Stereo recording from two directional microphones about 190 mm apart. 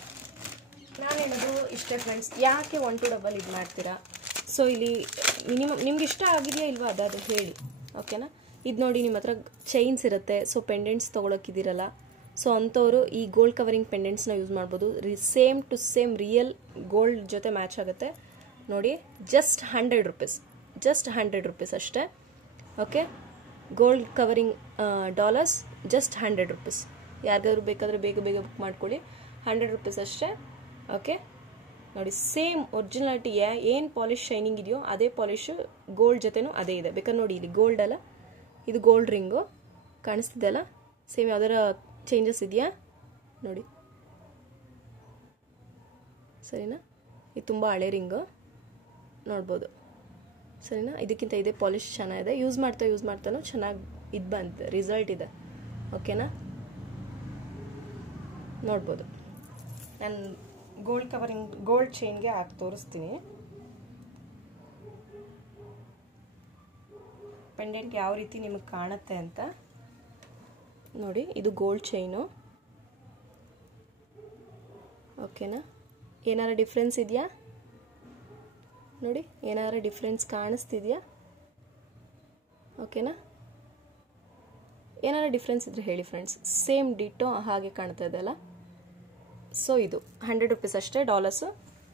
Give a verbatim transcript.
ನಾನು ಹೇಳೋದು ಇಷ್ಟೇ ಫ್ರೆಂಡ್ಸ್, ಯಾಕೆ ಒನ್ ಟು ಡಬಲ್ ಇದು ಮಾಡ್ತೀರಾ? ಸೊ ಇಲ್ಲಿ ಮಿನಿಮಮ್ ನಿಮ್ಗೆ ಇಷ್ಟ ಆಗಿದೆಯಾ ಇಲ್ವಾ ಅದಾದರೂ ಹೇಳಿ, ಓಕೆನಾ? ಇದು ನೋಡಿ ನಿಮ್ಮ ಹತ್ರ ಚೈನ್ಸ್ ಇರುತ್ತೆ, ಸೊ ಪೆಂಡೆಂಟ್ಸ್ ತೊಗೊಳಕ್ಕಿದ್ದೀರಲ್ಲ, ಸೊ ಅಂಥವರು ಈ ಗೋಲ್ಡ್ ಕವರಿಂಗ್ ಪೆಂಡೆಂಟ್ಸ್ನ ಯೂಸ್ ಮಾಡ್ಬೋದು. Same to same real gold ಜೊತೆ ಮ್ಯಾಚ್ ಆಗುತ್ತೆ ನೋಡಿ. Just hundred rupees just hundred rupees ಅಷ್ಟೇ, okay? Gold covering dollars just hundred rupees. ಯಾರಿಗಾದ್ರು ಬೇಕಾದರೆ ಬೇಗ ಬೇಗ ಬುಕ್ ಮಾಡ್ಕೊಳ್ಳಿ, ಹಂಡ್ರೆಡ್ ರುಪೀಸ್ ಅಷ್ಟೇ, ಓಕೆ? ನೋಡಿ ಸೇಮ್ ಒರಿಜಿನಾಲಿಟಿ ಏನು ಪಾಲಿಶ್ ಶೈನಿಂಗ್ ಇದೆಯೋ ಅದೇ ಪಾಲಿಶು ಗೋಲ್ಡ್ ಜೊತೆನೂ ಅದೇ ಇದೆ. ಬೇಕಾದ್ರೆ ನೋಡಿ ಇಲ್ಲಿ ಗೋಲ್ಡ್ ಅಲ್ಲ, ಇದು ಗೋಲ್ಡ್ ರಿಂಗು ಕಾಣಿಸ್ತಿದೆ ಅಲ್ಲ, ಸೇಮ್ ಯಾವ್ದಾರ ಚೇಂಜಸ್ ಇದೆಯಾ ನೋಡಿ, ಸರಿನಾ? ಇದು ತುಂಬ ಹಳೆ ರಿಂಗು ನೋಡ್ಬೋದು, ಸರಿನಾ? ಇದಕ್ಕಿಂತ ಇದೇ ಪಾಲಿಶ್ ಚೆನ್ನಾಗಿದೆ, ಯೂಸ್ ಮಾಡ್ತಾ ಯೂಸ್ ಮಾಡ್ತಾನೂ ಚೆನ್ನಾಗಿ ಇದು ಬಂತು, ರಿಸಲ್ಟ್ ಇದೆ, ಓಕೆನಾ? ನೋಡ್ಬೋದು. ನಾನು ಗೋಲ್ಡ್ ಕವರಿಂಗ್ ಗೋಲ್ಡ್ ಚೈನ್ಗೆ ಹಾಕಿ ತೋರಿಸ್ತೀನಿ. ಪೆಂಡೆಂಟ್ ಯಾವ ರೀತಿ ನಿಮಗೆ ಕಾಣುತ್ತೆ ಅಂತ ನೋಡಿ. ಇದು ಗೋಲ್ಡ್ ಚೈನು, ಓಕೆನಾ? ಏನಾರ ಡಿಫ್ರೆನ್ಸ್ ಇದೆಯಾ ನೋಡಿ, ಏನಾರ ಡಿಫ್ರೆನ್ಸ್ ಕಾಣಿಸ್ತಿದೆಯಾ? ಓಕೆನಾ? ಏನಾರ ಡಿಫ್ರೆನ್ಸ್ ಇದ್ರೆ ಹೇಳಿ ಫ್ರೆಂಡ್ಸ್. ಸೇಮ್ ಡಿಟೋ ಹಾಗೆ ಕಾಣ್ತಾ ಇದೆಯಲ್ಲ. ಸೊ ಇದು ಹಂಡ್ರೆಡ್ ರುಪೀಸ್ ಅಷ್ಟೇ ಡಾಲರ್ಸು.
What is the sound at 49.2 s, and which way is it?
A woman's voice, 45° right (ahead or behind).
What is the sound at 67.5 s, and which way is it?
A woman's voice, 30° right (ahead or behind).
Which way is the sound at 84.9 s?
30° right (ahead or behind).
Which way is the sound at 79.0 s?
35° right (ahead or behind).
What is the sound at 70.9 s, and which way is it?
A woman's voice, 30° right (ahead or behind).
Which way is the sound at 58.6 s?
40° right (ahead or behind).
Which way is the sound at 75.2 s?
35° right (ahead or behind).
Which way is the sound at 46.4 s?
45° right (ahead or behind).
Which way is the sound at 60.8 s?
35° right (ahead or behind).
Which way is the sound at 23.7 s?
40° right (ahead or behind).